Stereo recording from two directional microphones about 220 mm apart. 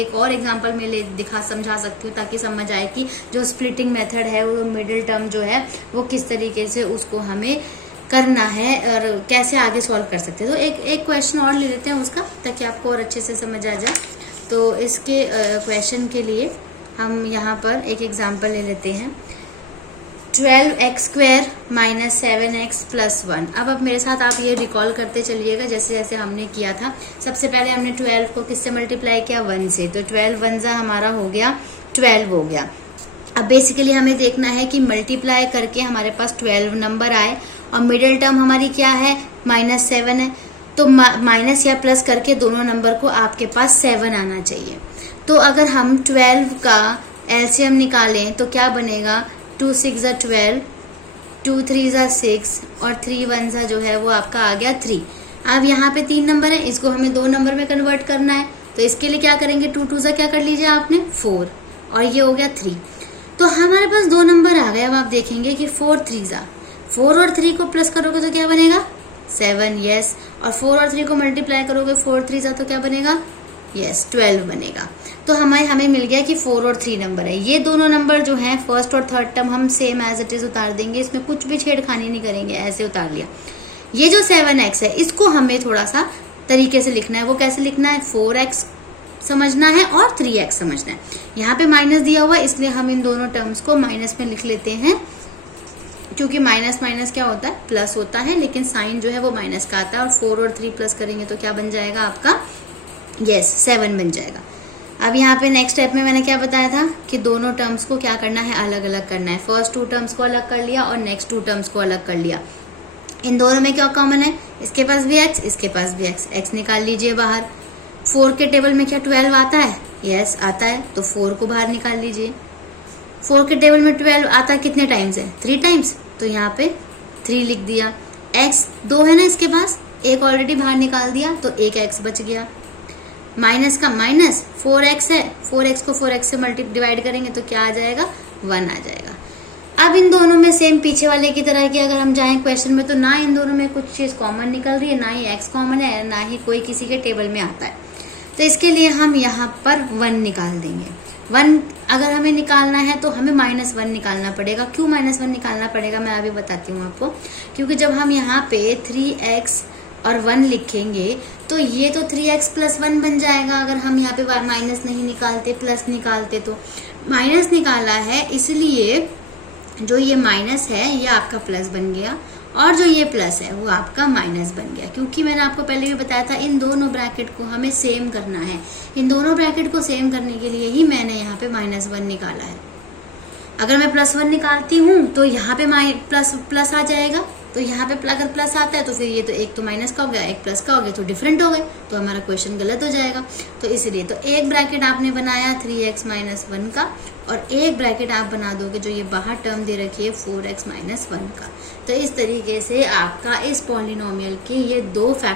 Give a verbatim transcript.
एक और एग्जांपल में ले दिखा समझा सकती हूँ ताकि समझ आए कि जो स्प्लिटिंग मेथड है वो मिडिल टर्म जो है वो किस तरीके से उसको हमें करना है और कैसे आगे सॉल्व कर सकते हैं। तो एक एक क्वेश्चन और ले लेते हैं उसका ताकि आपको और अच्छे से समझ आ जाए। तो इसके क्वेश्चन के लिए हम यहाँ पर एक एग्जांपल ले लेते हैं, twelve x square minus seven x plus one. अब अब मेरे साथ आप ये रिकॉल करते चलिएगा जैसे जैसे हमने किया था। सबसे पहले हमने ट्वेल्व को किससे मल्टीप्लाई किया, वन से, तो ट्वेल्व वन जा हमारा हो गया ट्वेल्व हो गया। अब बेसिकली हमें देखना है कि मल्टीप्लाई करके हमारे पास ट्वेल्व नंबर आए और मिडिल टर्म हमारी क्या है, माइनस सेवन है। तो माइनस या प्लस करके दोनों नंबर को आपके पास सेवन आना चाहिए। तो अगर हम ट्वेल्व का एलसीएम निकालें तो क्या बनेगा, टू सिक्स ज़ा ट्वेल्व, टू थ्री ज़ा सिक्स और थ्री वन ज़ा जो है वो आपका आ गया थ्री। अब यहाँ पे तीन नंबर है, इसको हमें दो नंबर में कन्वर्ट करना है। तो इसके लिए क्या करेंगे, टू टू ज़ा क्या कर लीजिए आपने, फोर, और ये हो गया थ्री। तो हमारे पास दो नंबर आ गए। अब आप देखेंगे कि फोर थ्री ज़ा, फोर और थ्री को प्लस करोगे तो क्या बनेगा, सेवन, यस। और फोर और थ्री को मल्टीप्लाई करोगे, फोर थ्री ज़ा तो क्या बनेगा, यस, ट्वेल्व बनेगा। तो हमें हमें मिल गया कि फोर और थ्री नंबर है। ये दोनों नंबर जो हैं फर्स्ट और थर्ड टर्म हम सेम एज इट इज उतार देंगे, इसमें कुछ भी छेड़खानी नहीं करेंगे, ऐसे उतार लिया। ये जो सेवन एक्स है इसको हमें थोड़ा सा तरीके से लिखना है। वो कैसे लिखना है, फोर एक्स समझना है और थ्री एक्स समझना है। यहाँ पे माइनस दिया हुआ है इसलिए हम इन दोनों टर्म्स को माइनस में लिख लेते हैं, क्योंकि माइनस माइनस क्या होता है, प्लस होता है, लेकिन साइन जो है वो माइनस का आता है। और फोर और थ्री प्लस करेंगे तो क्या बन जाएगा आपका, यस, सेवन बन जाएगा। अब यहाँ पे नेक्स्ट स्टेप में मैंने क्या बताया था कि दोनों टर्म्स को क्या करना है, अलग अलग करना है। फर्स्ट टू टर्म्स को अलग कर लिया और नेक्स्ट टू टर्म्स को अलग कर लिया। इन दोनों में क्या कॉमन है, इसके पास भी एक्स, इसके पास भी एक्स, एक्स निकाल लीजिए बाहर। फोर के टेबल में क्या ट्वेल्व आता है, यस आता है, तो फोर को बाहर निकाल लीजिए। फोर के टेबल में ट्वेल्व आता है कितने टाइम्स है, थ्री टाइम्स, तो यहाँ पे थ्री लिख दिया। एक्स दो है ना इसके पास, एक ऑलरेडी बाहर निकाल दिया तो एक एक्स बच गया। माइनस का माइनस, फोर एक्स है, फोर एक्स को फोर एक्स से मल्टी डिवाइड करेंगे तो क्या आ जाएगा, वन आ जाएगा। अब इन दोनों में सेम पीछे वाले की तरह की अगर हम जाएं क्वेश्चन में तो ना इन दोनों में कुछ चीज कॉमन निकल रही है, ना ही एक्स कॉमन है, ना ही कोई किसी के टेबल में आता है। तो इसके लिए हम यहाँ पर वन निकाल देंगे। वन अगर हमें निकालना है तो हमें माइनस वन निकालना पड़ेगा। क्यों माइनस वन निकालना पड़ेगा मैं अभी बताती हूँ आपको। क्योंकि जब हम यहाँ पे थ्री एक्स और वन लिखेंगे तो ये तो थ्री एक्स प्लस वन बन जाएगा। अगर हम यहाँ पे माइनस नहीं निकालते, प्लस निकालते, तो माइनस निकाला है इसलिए जो ये माइनस है ये आपका प्लस बन गया और जो ये प्लस है वो आपका माइनस बन गया। क्योंकि मैंने आपको पहले भी बताया था इन दोनों ब्रैकेट को हमें सेम करना है। इन दोनों ब्रैकेट को सेम करने के लिए ही मैंने यहाँ पे माइनस वन निकाला है। अगर मैं प्लस वन निकालती हूँ तो यहाँ पे माइ प्लस प्लस आ जाएगा, तो यहाँ पे अगर प्लस आता है तो फिर ये तो एक तो माइनस का हो गया, एक प्लस का हो गया, तो डिफरेंट हो गए, तो हमारा क्वेश्चन गलत हो जाएगा। तो इसलिए तो एक ब्रैकेट आपने बनाया थ्री एक्स माइनस वन का और एक ब्रैकेट आप बना दोगे जो ये बाहर टर्म दे रखी है फोर एक्स माइनस वन का। तो इस तरीके से आपका इस पॉलिनोमियल के ये दो फैक्टर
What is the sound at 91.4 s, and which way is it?
A woman's voice, 40° right (ahead or behind).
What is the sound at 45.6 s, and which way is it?
A woman's voice, 40° right (ahead or behind).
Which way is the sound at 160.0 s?
40° right (ahead or behind).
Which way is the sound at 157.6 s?
40° right (ahead or behind).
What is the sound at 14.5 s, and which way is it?
A woman's voice, 45° right (ahead or behind).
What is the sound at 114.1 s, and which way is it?
A woman's voice, 40° right (ahead or behind).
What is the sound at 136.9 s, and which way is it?
A woman's voice, 45° right (ahead or behind).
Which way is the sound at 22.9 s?
45° right (ahead or behind).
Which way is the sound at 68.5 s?
45° right (ahead or behind).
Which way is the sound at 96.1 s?
40° right (ahead or behind).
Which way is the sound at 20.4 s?
40° right (ahead or behind).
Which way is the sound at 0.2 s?
45° right (ahead or behind).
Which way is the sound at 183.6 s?
50° right (ahead or behind).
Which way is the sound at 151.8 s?
40° right (ahead or behind).